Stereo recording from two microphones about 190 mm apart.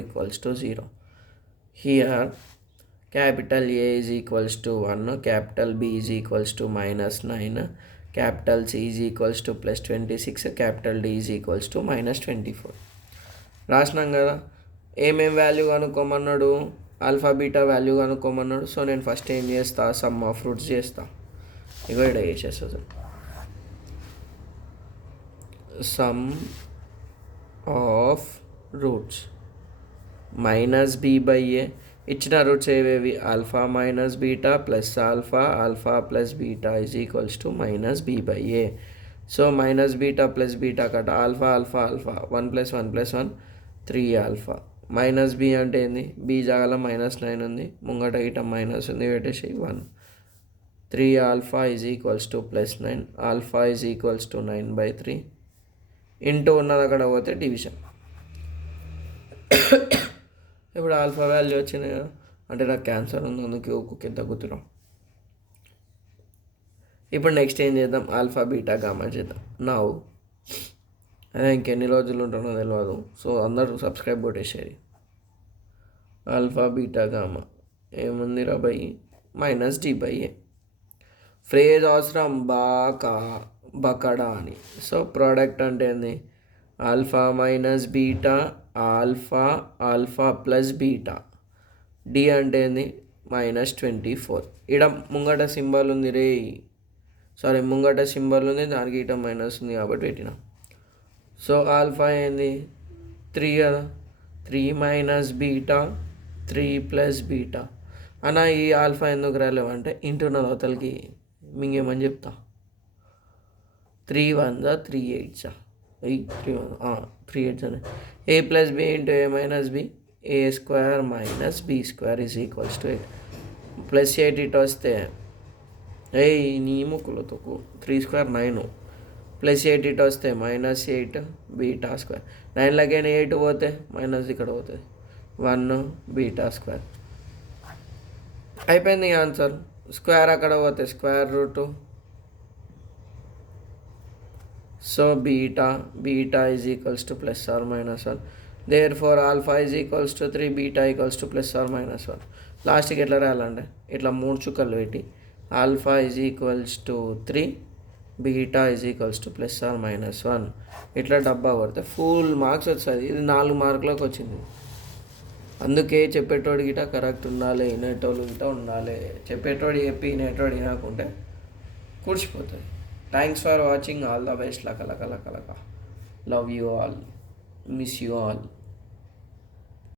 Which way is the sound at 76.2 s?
50° right (ahead or behind).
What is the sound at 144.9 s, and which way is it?
Speech, 50° right (ahead or behind).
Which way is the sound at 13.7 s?
50° right (ahead or behind).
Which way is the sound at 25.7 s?
45° right (ahead or behind).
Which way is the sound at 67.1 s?
50° right (ahead or behind).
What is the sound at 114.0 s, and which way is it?
Speech, 50° right (ahead or behind).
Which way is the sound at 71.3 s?
50° right (ahead or behind).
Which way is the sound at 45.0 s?
50° right (ahead or behind).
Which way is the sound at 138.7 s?
50° right (ahead or behind).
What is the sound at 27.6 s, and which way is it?
Speech, 50° right (ahead or behind).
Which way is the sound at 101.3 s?
50° right (ahead or behind).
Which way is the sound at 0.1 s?
50° right (ahead or behind).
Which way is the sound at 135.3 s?
50° right (ahead or behind).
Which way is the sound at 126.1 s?
50° right (ahead or behind).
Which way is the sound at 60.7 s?
45° right (ahead or behind).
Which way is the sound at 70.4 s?
50° right (ahead or behind).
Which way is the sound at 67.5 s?
50° right (ahead or behind).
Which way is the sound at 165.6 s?
45° right (ahead or behind).